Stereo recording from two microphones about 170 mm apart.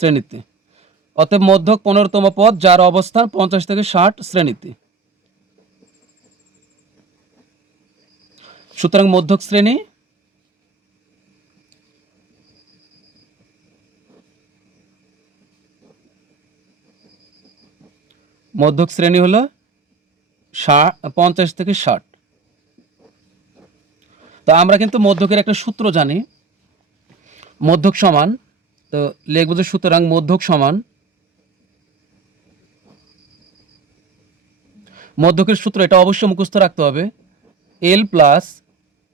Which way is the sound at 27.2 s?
45° right (ahead or behind).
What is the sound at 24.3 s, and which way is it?
Speech, 45° right (ahead or behind).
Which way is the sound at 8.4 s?
40° right (ahead or behind).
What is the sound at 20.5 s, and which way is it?
Speech, 45° right (ahead or behind).